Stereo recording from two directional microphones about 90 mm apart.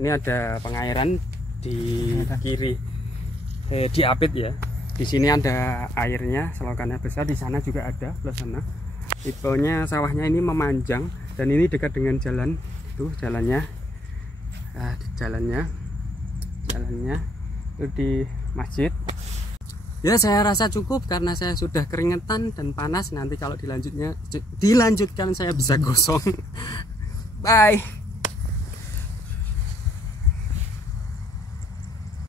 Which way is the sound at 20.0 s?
45° left (ahead or behind).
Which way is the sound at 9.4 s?
30° left (ahead or behind).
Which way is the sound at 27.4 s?
35° left (ahead or behind).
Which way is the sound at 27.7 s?
25° left (ahead or behind).